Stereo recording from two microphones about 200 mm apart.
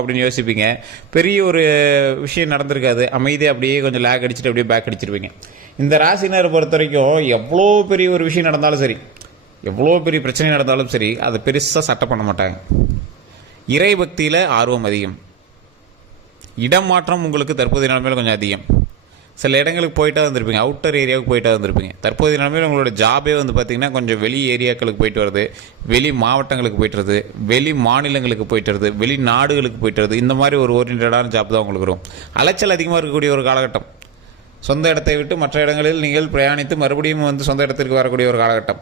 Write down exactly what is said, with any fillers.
அப்படின்னு யோசிப்பீங்க. பெரிய ஒரு விஷயம் நடந்திருக்காது, அமைதியாக அப்படியே கொஞ்சம் லேக் அடிச்சுட்டு அப்படியே பேக் அடிச்சிருவீங்க. இந்த ராசினரை பொறுத்த வரைக்கும் எவ்வளோ பெரிய ஒரு விஷயம் நடந்தாலும் சரி, எவ்வளோ பெரிய பிரச்சனை நடந்தாலும் சரி, அதை பெருசாக சட்டை பண்ண மாட்டாங்க. இறை பக்தியில் ஆர்வம் அதிகம். இடம் மாற்றம் உங்களுக்கு தற்போதைய நிலைமையில் கொஞ்சம் அதிகம். சில இடங்களுக்கு போயிட்டா வந்திருப்பீங்க, அவுட்டர் ஏரியாவுக்கு போயிட்டா வந்திருப்பீங்க. தற்போதைய நிலைமையில் உங்களோட ஜாபே வந்து பார்த்திங்கன்னா கொஞ்சம் வெளி ஏரியாக்களுக்கு போயிட்டு வருது, வெளி மாவட்டங்களுக்கு போயிட்டு வருது, வெளி மாநிலங்களுக்கு போயிட்டு வருது, வெளி நாடுகளுக்கு போயிட்டு வருது. இந்த மாதிரி ஒரு ஓரியன்டான ஜாப் தான் உங்களுக்கு வரும். அலைச்சல் அதிகமாக இருக்கக்கூடிய ஒரு காலகட்டம். சொந்த இடத்தை விட்டு மற்ற இடங்களில் நீங்கள் பிரயாணித்து மறுபடியும் வந்து சொந்த இடத்திற்கு வரக்கூடிய ஒரு காலகட்டம்.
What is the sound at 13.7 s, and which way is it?
A man's voice, 55° right (ahead or behind).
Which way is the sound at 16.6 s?
60° right (ahead or behind).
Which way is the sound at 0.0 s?
50° right (ahead or behind).